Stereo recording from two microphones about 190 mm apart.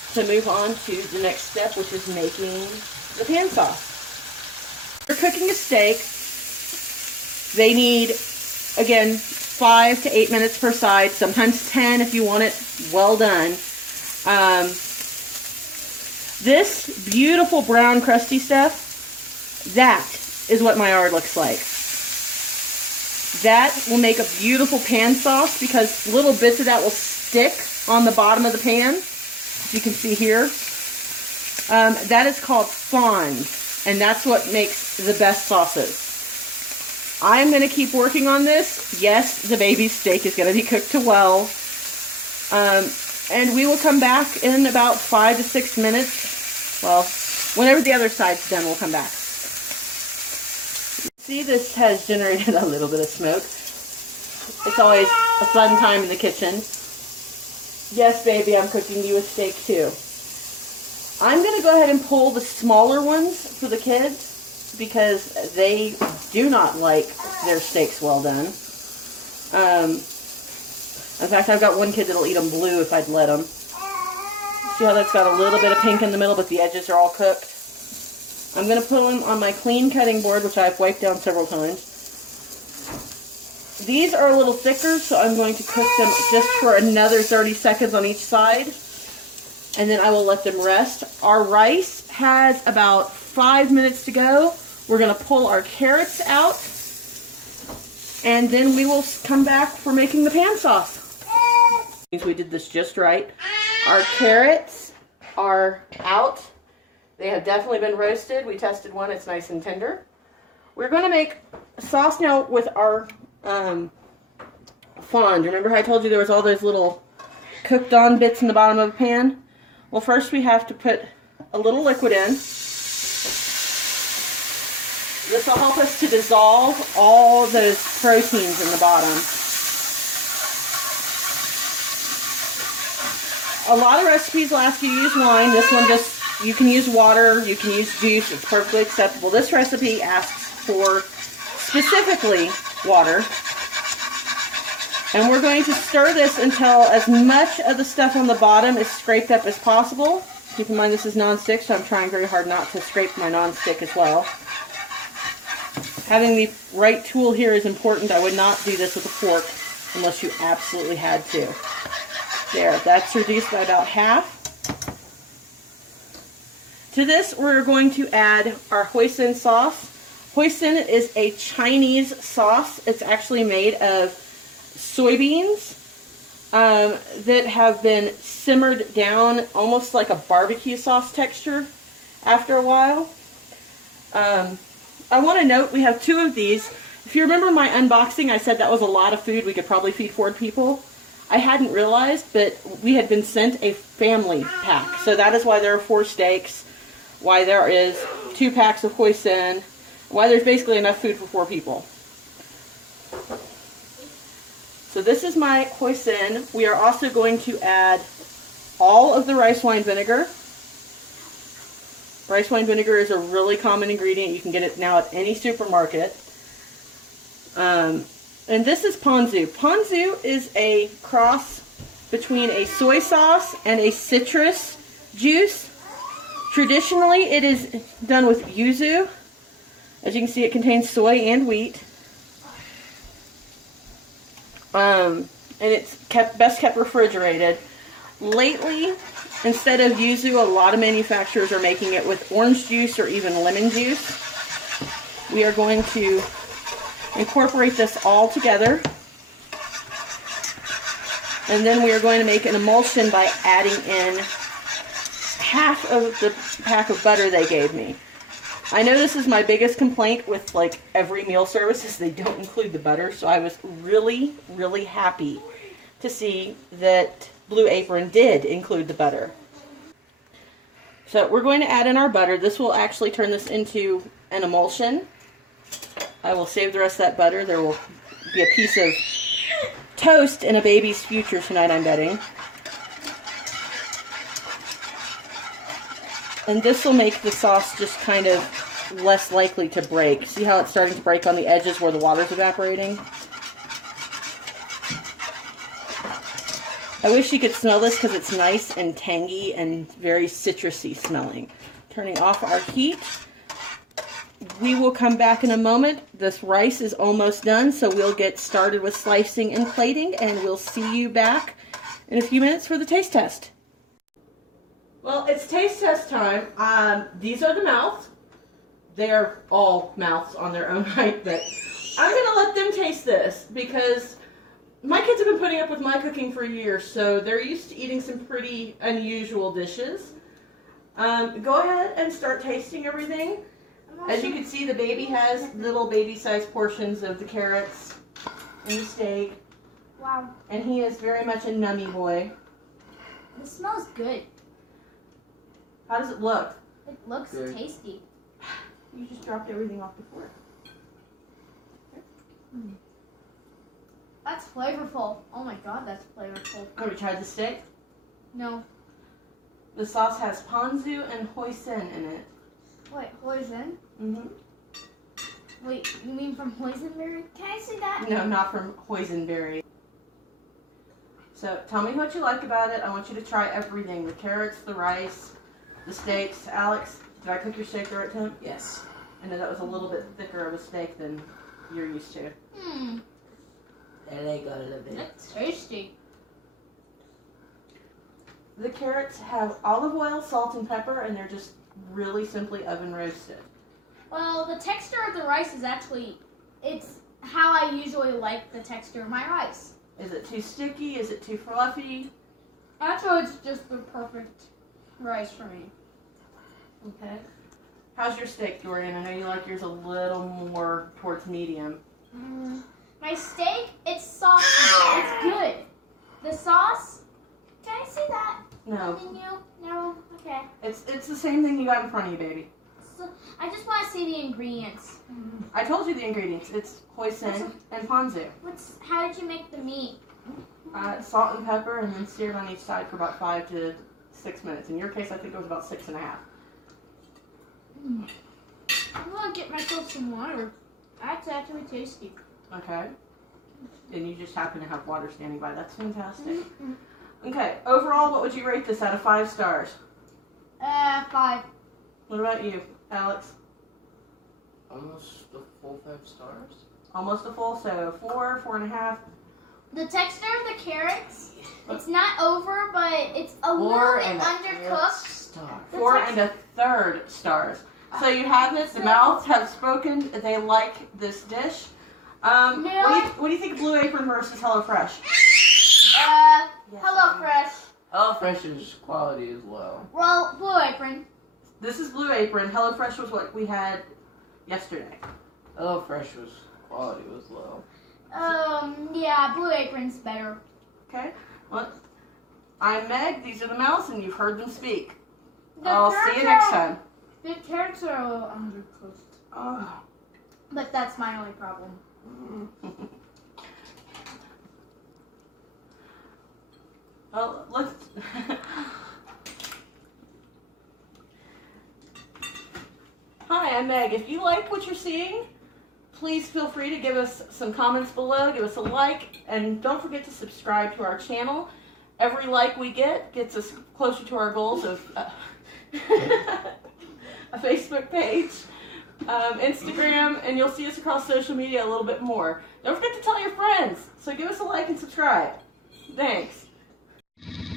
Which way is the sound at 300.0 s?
30° right (ahead or behind).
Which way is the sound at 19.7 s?
5° right (ahead or behind).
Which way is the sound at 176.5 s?
35° right (ahead or behind).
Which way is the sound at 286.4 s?
30° right (ahead or behind).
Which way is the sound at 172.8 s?
40° right (ahead or behind).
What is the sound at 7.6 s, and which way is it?
Speech, 5° right (ahead or behind).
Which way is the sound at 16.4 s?
5° right (ahead or behind).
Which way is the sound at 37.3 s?
10° right (ahead or behind).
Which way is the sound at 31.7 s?
10° right (ahead or behind).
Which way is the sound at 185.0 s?
35° right (ahead or behind).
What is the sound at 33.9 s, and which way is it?
Sizzle, 10° right (ahead or behind).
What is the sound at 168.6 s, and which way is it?
Speech, 15° right (ahead or behind).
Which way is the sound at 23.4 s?
5° right (ahead or behind).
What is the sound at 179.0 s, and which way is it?
Speech, 35° right (ahead or behind).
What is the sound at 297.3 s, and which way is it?
Speech, 35° right (ahead or behind).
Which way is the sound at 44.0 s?
10° right (ahead or behind).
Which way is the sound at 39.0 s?
5° right (ahead or behind).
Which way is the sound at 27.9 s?
15° right (ahead or behind).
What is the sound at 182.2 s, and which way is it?
Speech, 30° right (ahead or behind).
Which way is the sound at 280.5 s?
30° right (ahead or behind).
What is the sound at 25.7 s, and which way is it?
Sizzle, 10° right (ahead or behind).